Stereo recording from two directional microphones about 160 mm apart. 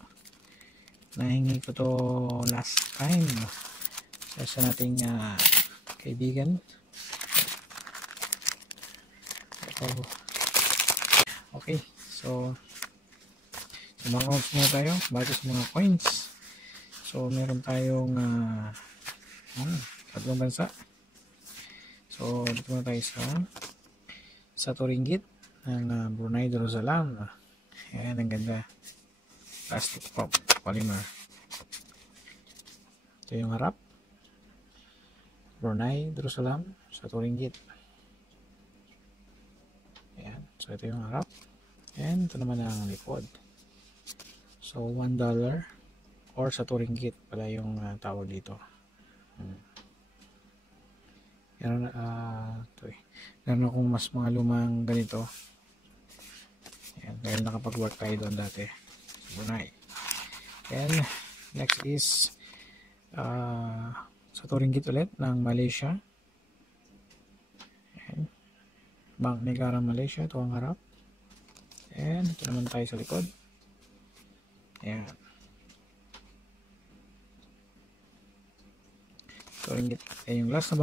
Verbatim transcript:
nahingi ko to last time sa isa nating uh, kaibigan. Okay, so so mga coins muna tayo bago sa mga coins. So meron tayong uh, hmm, tatlong bansa. So dito muna tayo sa Satu ringgit ng uh, Brunei Darussalam. Ayan, ang ganda. Plastic pop polymer. Ito yung harap. Brunei Darussalam, Satu ringgit. Ayan, so ito yung harap. And ito naman ang likod. So one dollar or Satu ringgit pala yung uh, tawag dito. Hmm. Meron, uh, ito eh. Meron akong mas mga lumang ganito. Ayan, dahil nakapag-work tayo doon dati. Brunei. And next is uh, Satu ringgit ulit ng Malaysia. Ayan. Bank Negara Malaysia. Ito ang harap. And ito naman tayo sa likod. Ayan. Satu ringgit. Ayan yung last na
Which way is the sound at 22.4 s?
5° left (ahead or behind).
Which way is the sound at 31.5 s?
25° left (ahead or behind).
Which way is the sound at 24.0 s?
15° left (ahead or behind).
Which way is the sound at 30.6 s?
Centre (ahead or behind).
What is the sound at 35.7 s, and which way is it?
Speech, 15° left (ahead or behind).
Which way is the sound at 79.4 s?
10° left (ahead or behind).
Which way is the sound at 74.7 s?
15° left (ahead or behind).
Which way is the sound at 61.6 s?
5° left (ahead or behind).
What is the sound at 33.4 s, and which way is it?
Speech, 10° left (ahead or behind).